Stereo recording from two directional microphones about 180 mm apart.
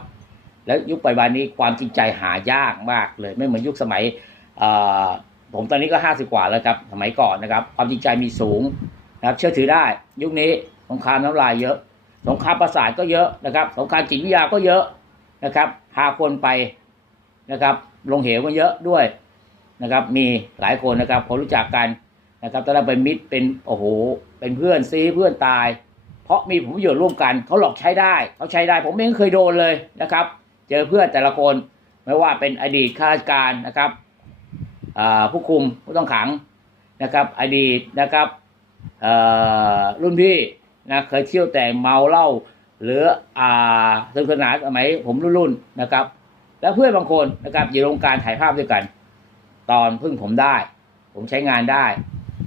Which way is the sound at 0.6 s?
15° right (ahead or behind).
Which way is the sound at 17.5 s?
15° right (ahead or behind).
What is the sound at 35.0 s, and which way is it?
Speech, 15° right (ahead or behind).